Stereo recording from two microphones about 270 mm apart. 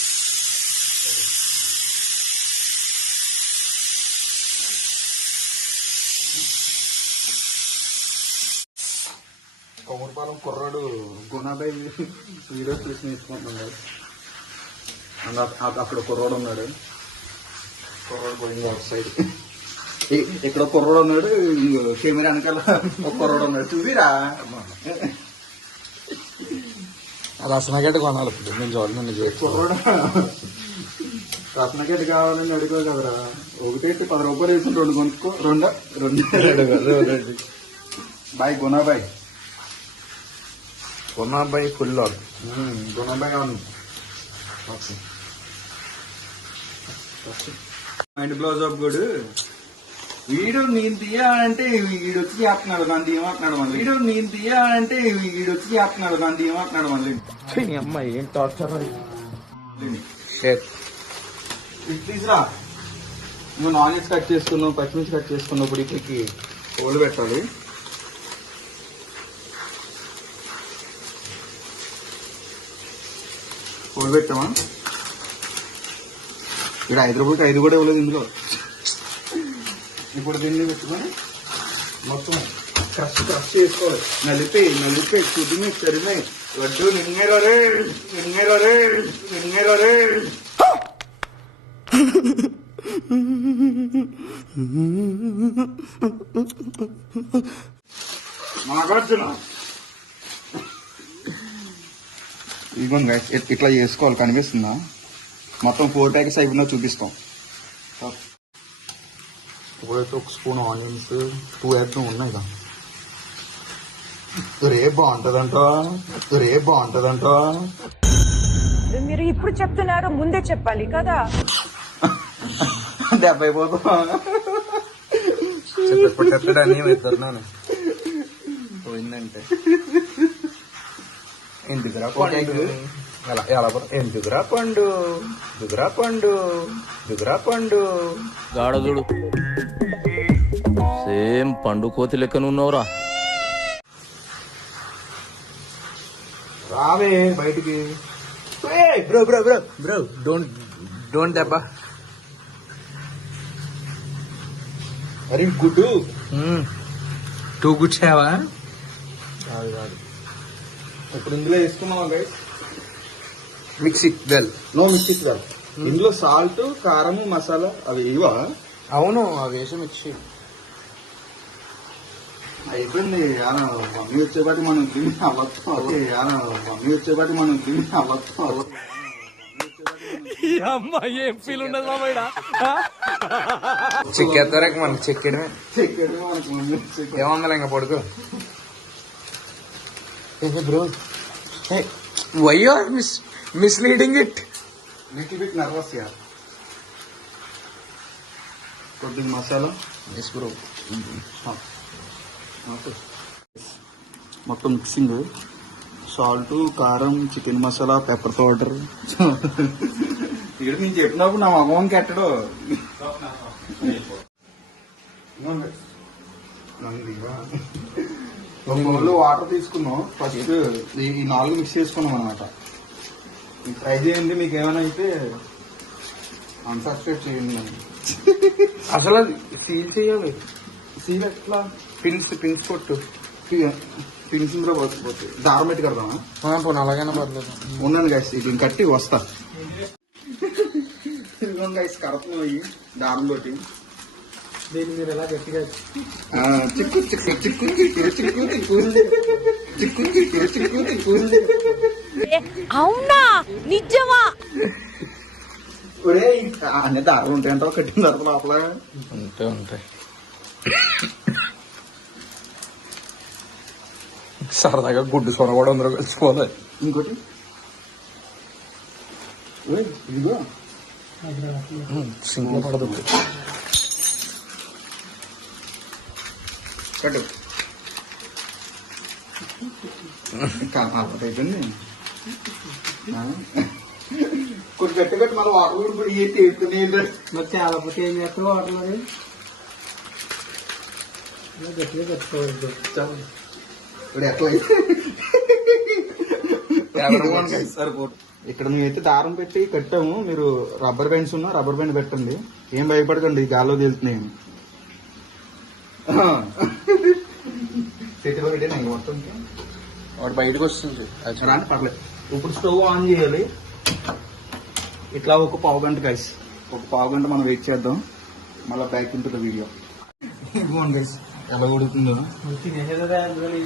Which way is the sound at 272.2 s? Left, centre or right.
Centre.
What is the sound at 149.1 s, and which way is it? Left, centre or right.
A man's voice, centre.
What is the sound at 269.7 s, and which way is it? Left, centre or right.
Speech, right.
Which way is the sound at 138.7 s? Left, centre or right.
Centre.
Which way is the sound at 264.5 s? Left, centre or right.
Centre.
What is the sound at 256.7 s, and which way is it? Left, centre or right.
Speech, right.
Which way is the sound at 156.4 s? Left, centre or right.
Centre.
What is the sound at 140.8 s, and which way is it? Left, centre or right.
Cattle, centre.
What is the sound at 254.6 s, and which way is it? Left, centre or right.
A man's voice, centre.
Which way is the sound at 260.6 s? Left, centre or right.
Centre.